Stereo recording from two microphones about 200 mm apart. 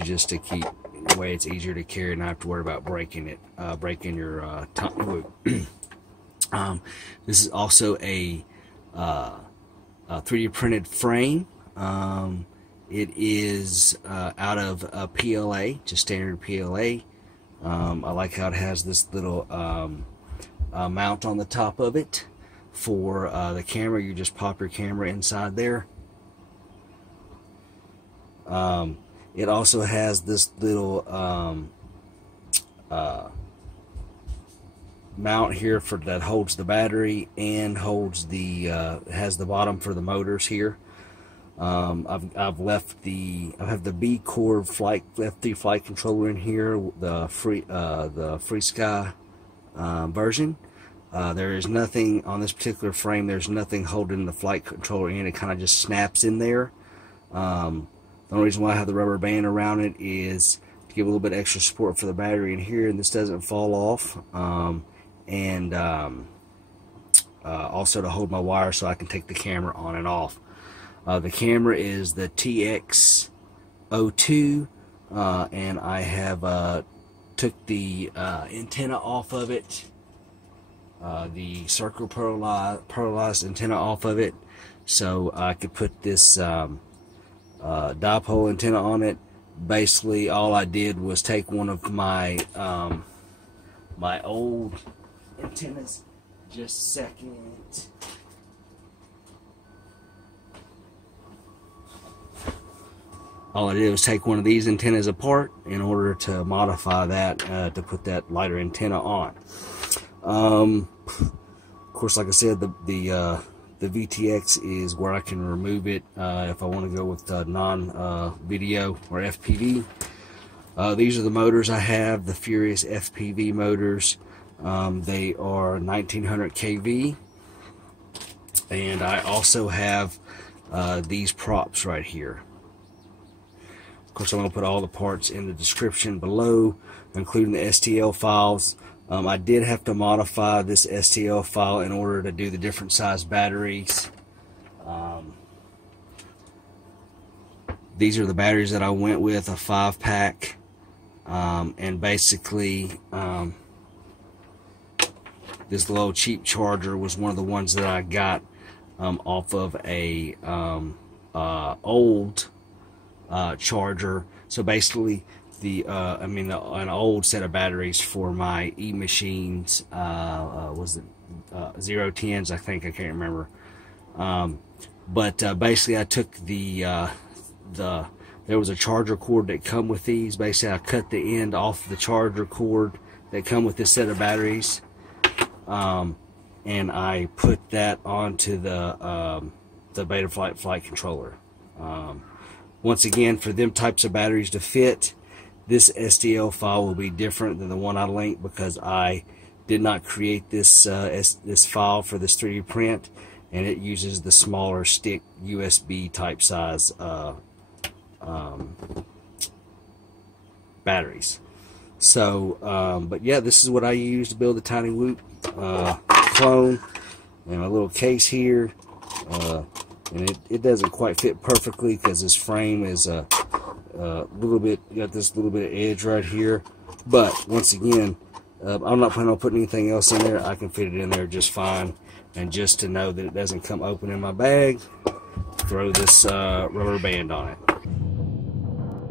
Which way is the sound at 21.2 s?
20° right (ahead or behind).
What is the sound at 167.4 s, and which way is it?
Speech, centre (ahead or behind).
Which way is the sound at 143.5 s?
5° right (ahead or behind).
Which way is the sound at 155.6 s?
Centre (ahead or behind).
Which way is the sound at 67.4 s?
10° right (ahead or behind).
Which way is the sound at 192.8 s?
10° left (ahead or behind).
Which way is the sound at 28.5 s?
10° left (ahead or behind).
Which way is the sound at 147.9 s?
Centre (ahead or behind).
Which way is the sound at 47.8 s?
10° left (ahead or behind).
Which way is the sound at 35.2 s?
10° left (ahead or behind).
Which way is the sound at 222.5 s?
10° left (ahead or behind).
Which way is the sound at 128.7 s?
5° left (ahead or behind).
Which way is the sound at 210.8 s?
10° left (ahead or behind).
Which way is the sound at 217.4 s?
10° left (ahead or behind).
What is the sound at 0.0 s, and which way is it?
A man's voice, 10° left (ahead or behind).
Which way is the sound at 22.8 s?
Centre (ahead or behind).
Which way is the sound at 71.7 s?
5° left (ahead or behind).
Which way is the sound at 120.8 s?
5° left (ahead or behind).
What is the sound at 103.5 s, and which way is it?
Speech, centre (ahead or behind).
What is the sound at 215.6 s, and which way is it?
Speech, 10° left (ahead or behind).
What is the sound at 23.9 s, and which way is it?
Speech, centre (ahead or behind).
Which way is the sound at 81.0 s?
Centre (ahead or behind).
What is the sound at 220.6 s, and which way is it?
Speech, 10° left (ahead or behind).